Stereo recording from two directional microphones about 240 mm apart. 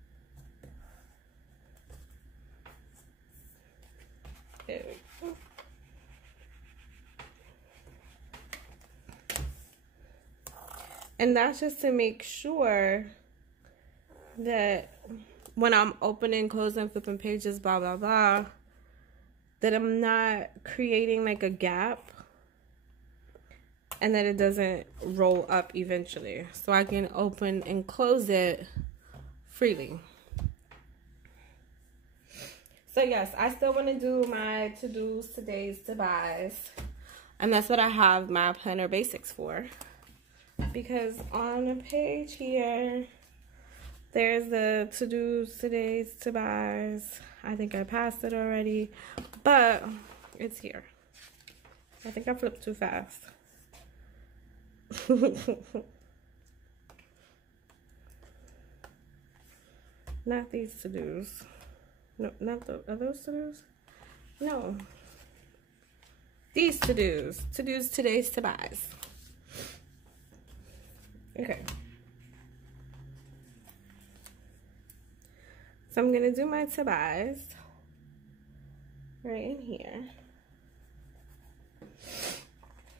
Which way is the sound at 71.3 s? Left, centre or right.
Right.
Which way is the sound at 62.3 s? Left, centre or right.
Right.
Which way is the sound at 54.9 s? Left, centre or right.
Right.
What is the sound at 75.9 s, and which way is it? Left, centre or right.
Speech, right.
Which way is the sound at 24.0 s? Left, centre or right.
Right.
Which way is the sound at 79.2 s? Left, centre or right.
Right.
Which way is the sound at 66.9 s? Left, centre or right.
Right.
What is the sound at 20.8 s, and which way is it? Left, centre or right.
Speech, right.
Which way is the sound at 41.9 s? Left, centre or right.
Right.